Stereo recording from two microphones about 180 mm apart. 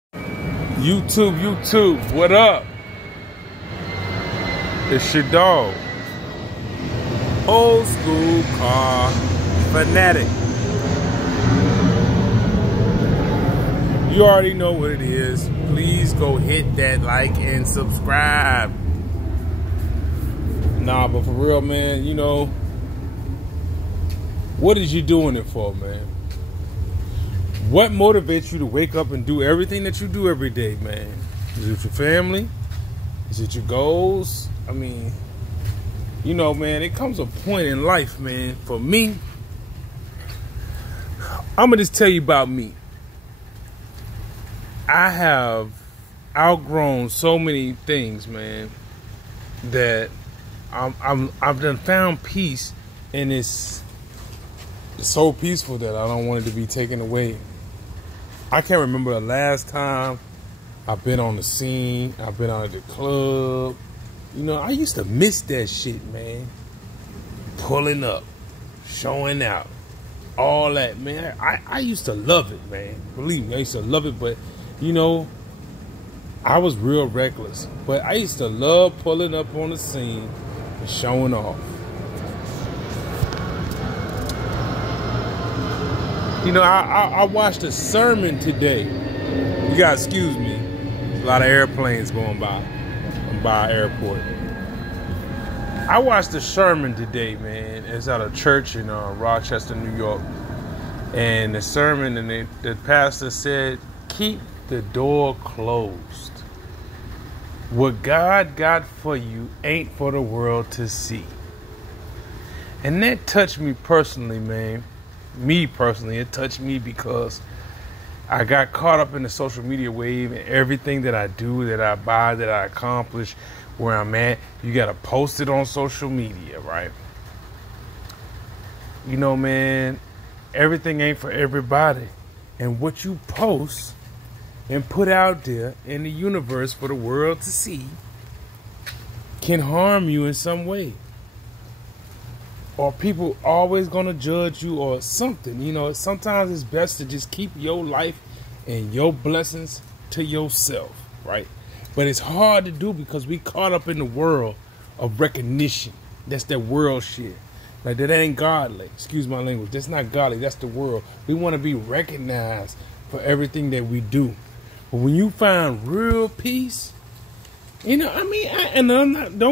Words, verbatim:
YouTube, YouTube, what up? It's your dog. Old school car fanatic. You already know what it is. Please go hit that like and subscribe. Nah, but for real, man, you know, what is you doing it for, man? What motivates you to wake up and do everything that you do every day, man? Is it your family? Is it your goals? I mean, you know, man, it comes a point in life, man. For me, I'm going to just tell you about me. I have outgrown so many things, man, that I'm, I'm, I've done found peace, and it's, it's so peaceful that I don't want it to be taken away. I can't remember the last time I've been on the scene. I've been out at the club. You know, I used to miss that shit, man. Pulling up, showing out, all that, man. I, I used to love it, man. Believe me, I used to love it, but, you know, I was real reckless. But I used to love pulling up on the scene and showing off. You know, I, I, I watched a sermon today. You gotta excuse me. There's a lot of airplanes going by. I'm by airport. I watched a sermon today, man. It's at a church in uh, Rochester, New York. And the sermon, and the, the pastor said, keep the door closed. What God got for you ain't for the world to see. And that touched me personally, man. Me personally, it touched me because I got caught up in the social media wave, and everything that I do, that I buy, that I accomplish, where I'm at, you got to post it on social media, right? You know, man, everything ain't for everybody. And what you post and put out there in the universe for the world to see can harm you in some way. Or people always gonna judge you or something. You know, sometimes it's best to just keep your life and your blessings to yourself, right? But it's hard to do because we caught up in the world of recognition. That's that world shit. Like, that ain't godly. Excuse my language. That's not godly. That's the world. We want to be recognized for everything that we do. But when you find real peace, you know, I mean, I, and I'm not, don't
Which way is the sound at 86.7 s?
30° left (ahead or behind).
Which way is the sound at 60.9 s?
25° left (ahead or behind).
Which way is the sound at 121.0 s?
35° left (ahead or behind).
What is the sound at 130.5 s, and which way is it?
Speech, 30° left (ahead or behind).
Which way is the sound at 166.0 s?
15° left (ahead or behind).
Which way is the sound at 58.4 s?
25° left (ahead or behind).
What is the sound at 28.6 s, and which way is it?
Speech, 20° left (ahead or behind).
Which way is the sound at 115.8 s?
35° left (ahead or behind).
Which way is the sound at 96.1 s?
30° left (ahead or behind).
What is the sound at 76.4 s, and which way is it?
Speech, 25° left (ahead or behind).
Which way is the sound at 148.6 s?
35° left (ahead or behind).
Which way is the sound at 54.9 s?
30° left (ahead or behind).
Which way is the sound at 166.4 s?
30° left (ahead or behind).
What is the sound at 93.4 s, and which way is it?
Speech, 25° left (ahead or behind).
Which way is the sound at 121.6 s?
25° left (ahead or behind).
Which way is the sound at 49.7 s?
20° left (ahead or behind).